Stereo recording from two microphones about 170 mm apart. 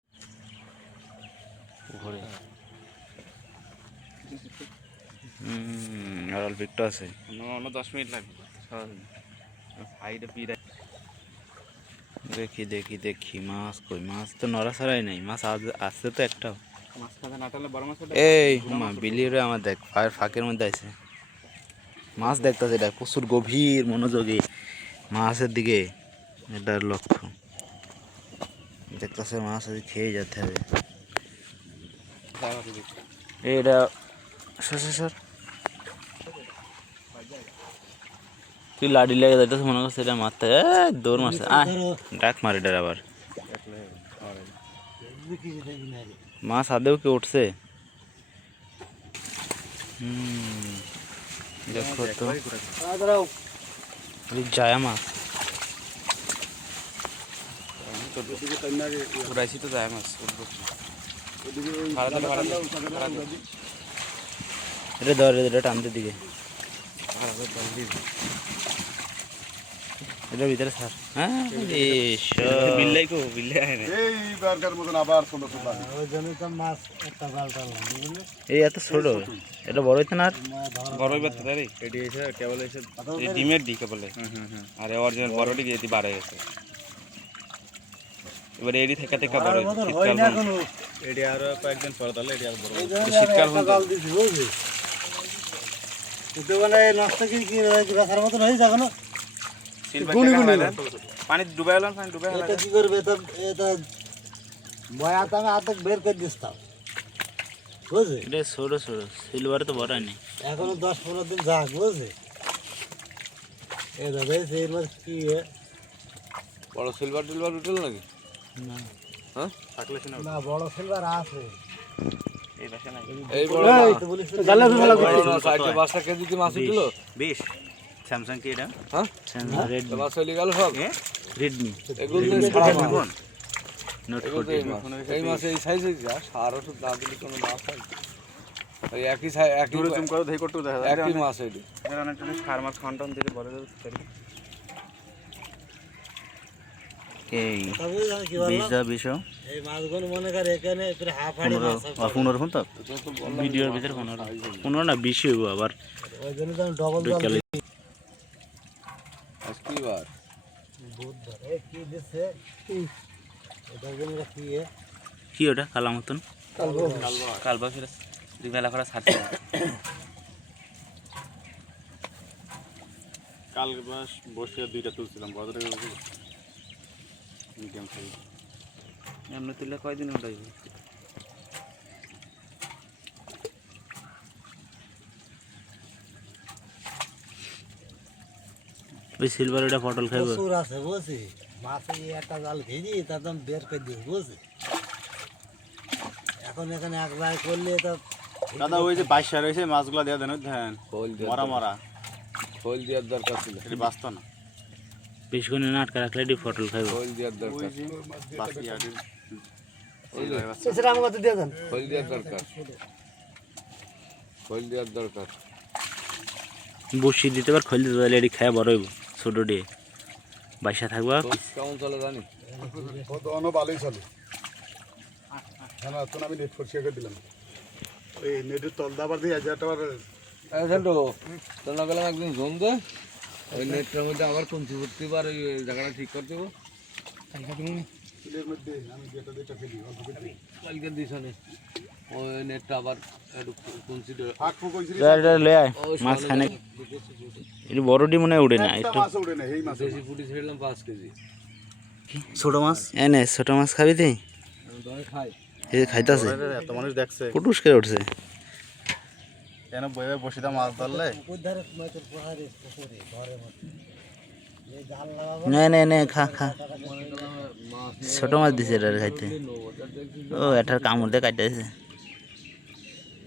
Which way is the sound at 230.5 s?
45° right (ahead or behind).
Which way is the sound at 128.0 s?
10° left (ahead or behind).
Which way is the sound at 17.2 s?
40° left (ahead or behind).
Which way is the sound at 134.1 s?
5° right (ahead or behind).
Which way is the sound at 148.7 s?
10° left (ahead or behind).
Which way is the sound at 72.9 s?
40° right (ahead or behind).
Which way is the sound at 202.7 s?
45° right (ahead or behind).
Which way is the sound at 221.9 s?
45° right (ahead or behind).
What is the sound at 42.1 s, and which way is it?
Speech, 10° right (ahead or behind).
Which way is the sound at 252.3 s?
20° right (ahead or behind).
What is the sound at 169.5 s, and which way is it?
Cough, 50° right (ahead or behind).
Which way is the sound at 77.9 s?
15° right (ahead or behind).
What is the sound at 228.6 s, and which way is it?
Speech, 5° right (ahead or behind).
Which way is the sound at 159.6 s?
40° right (ahead or behind).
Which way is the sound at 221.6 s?
30° right (ahead or behind).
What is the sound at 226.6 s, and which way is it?
Speech, 10° right (ahead or behind).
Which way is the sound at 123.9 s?
25° right (ahead or behind).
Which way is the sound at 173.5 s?
15° left (ahead or behind).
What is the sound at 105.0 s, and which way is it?
Speech, 10° right (ahead or behind).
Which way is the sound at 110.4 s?
30° right (ahead or behind).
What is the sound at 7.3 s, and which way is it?
Speech, 50° right (ahead or behind).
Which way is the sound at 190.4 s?
35° right (ahead or behind).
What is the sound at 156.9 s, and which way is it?
Speech, centre (ahead or behind).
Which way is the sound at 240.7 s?
55° right (ahead or behind).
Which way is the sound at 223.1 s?
15° right (ahead or behind).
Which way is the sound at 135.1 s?
35° right (ahead or behind).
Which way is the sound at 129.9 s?
35° right (ahead or behind).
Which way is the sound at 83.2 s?
40° right (ahead or behind).